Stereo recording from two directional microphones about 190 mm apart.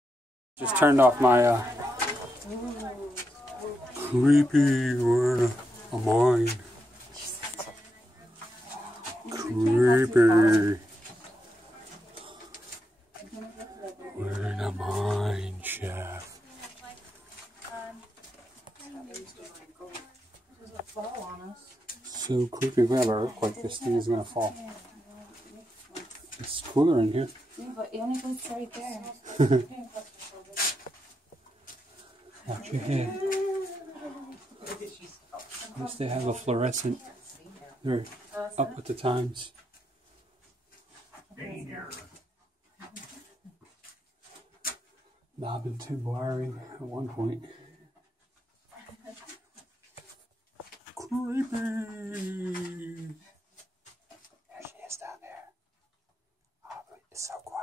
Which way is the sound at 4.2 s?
Centre (ahead or behind).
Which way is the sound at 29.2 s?
40° right (ahead or behind).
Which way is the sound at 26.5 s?
25° right (ahead or behind).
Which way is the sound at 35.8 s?
30° right (ahead or behind).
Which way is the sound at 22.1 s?
20° right (ahead or behind).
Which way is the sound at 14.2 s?
5° right (ahead or behind).